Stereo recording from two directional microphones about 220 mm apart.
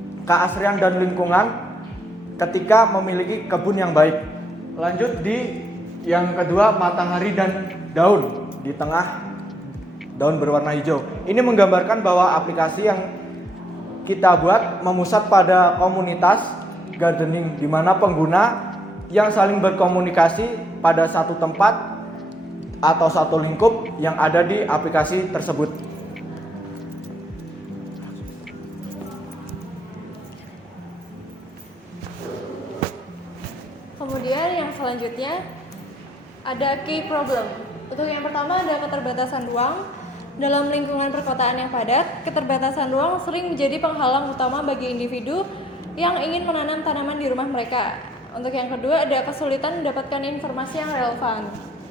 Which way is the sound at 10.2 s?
10° left (ahead or behind).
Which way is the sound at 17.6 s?
10° left (ahead or behind).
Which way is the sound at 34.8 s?
20° left (ahead or behind).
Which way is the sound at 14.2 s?
10° left (ahead or behind).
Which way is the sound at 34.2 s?
20° left (ahead or behind).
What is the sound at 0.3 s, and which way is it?
A man's voice, 10° left (ahead or behind).